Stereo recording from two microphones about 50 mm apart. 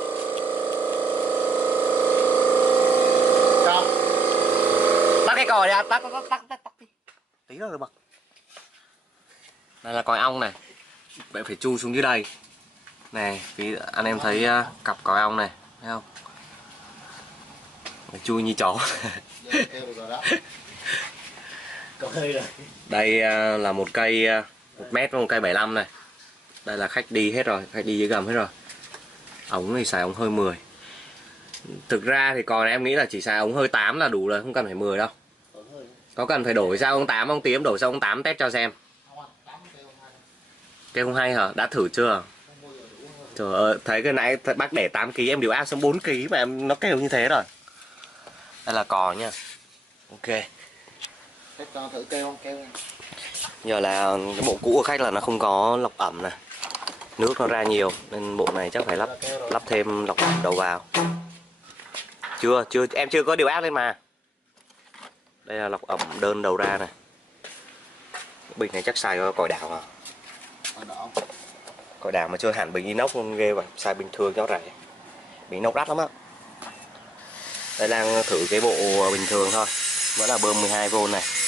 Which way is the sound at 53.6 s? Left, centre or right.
Centre.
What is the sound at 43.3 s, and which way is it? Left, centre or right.
Speech, centre.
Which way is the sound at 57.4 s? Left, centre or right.
Centre.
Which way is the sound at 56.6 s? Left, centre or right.
Right.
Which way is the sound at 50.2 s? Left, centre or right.
Centre.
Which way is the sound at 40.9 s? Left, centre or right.
Centre.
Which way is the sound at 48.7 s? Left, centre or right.
Centre.